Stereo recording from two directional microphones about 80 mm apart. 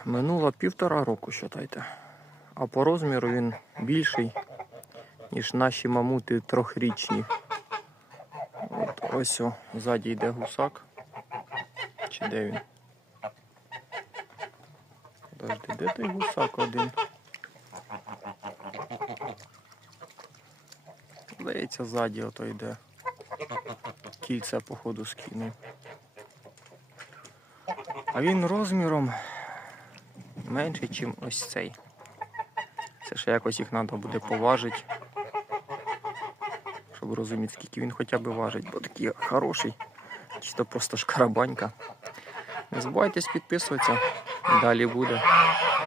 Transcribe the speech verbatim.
Минуло півтора року, считайте. А по розміру він більший, ніж наші мамути трьохрічні. От ось о, ззаді йде гусак. Чи де він? Подожди, де той гусак один? Здається, ззаді ото йде. Кільце, походу, скинув. А він розміром менше, ніж ось цей. Це ще якось їх треба буде поважити, щоб розуміти, скільки він хоча б важить. Бо такий хороший, чисто просто шкарабанька. Не забувайте підписуватися, далі буде.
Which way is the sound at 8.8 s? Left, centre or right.
Left.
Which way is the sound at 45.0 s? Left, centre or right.
Left.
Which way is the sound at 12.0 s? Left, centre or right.
Centre.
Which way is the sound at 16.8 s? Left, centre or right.
Left.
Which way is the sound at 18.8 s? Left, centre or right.
Right.